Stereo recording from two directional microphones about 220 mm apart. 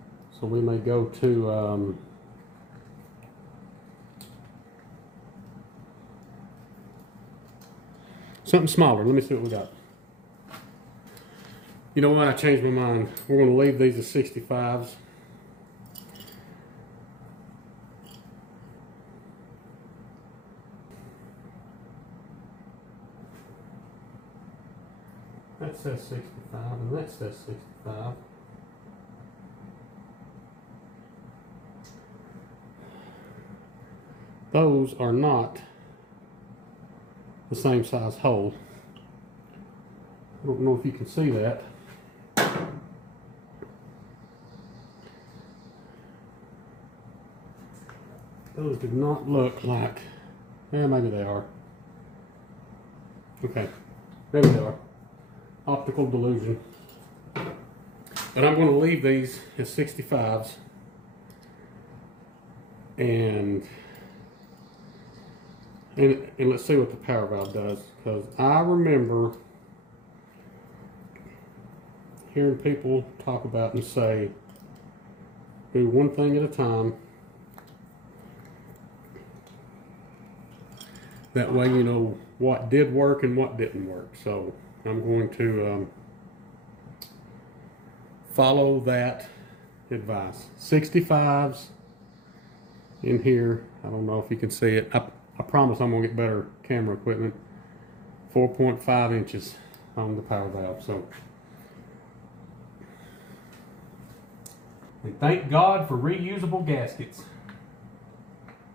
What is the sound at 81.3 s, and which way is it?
Speech, 55° right (ahead or behind).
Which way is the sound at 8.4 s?
35° right (ahead or behind).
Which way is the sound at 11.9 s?
60° right (ahead or behind).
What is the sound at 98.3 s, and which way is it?
Speech, 40° right (ahead or behind).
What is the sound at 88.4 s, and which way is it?
Speech, 50° right (ahead or behind).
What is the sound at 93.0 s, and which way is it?
Speech, 45° right (ahead or behind).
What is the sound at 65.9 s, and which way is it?
Speech, 45° right (ahead or behind).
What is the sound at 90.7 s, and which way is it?
Speech, 40° right (ahead or behind).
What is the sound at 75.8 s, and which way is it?
Speech, 45° right (ahead or behind).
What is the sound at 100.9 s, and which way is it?
Speech, 50° right (ahead or behind).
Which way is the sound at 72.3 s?
45° right (ahead or behind).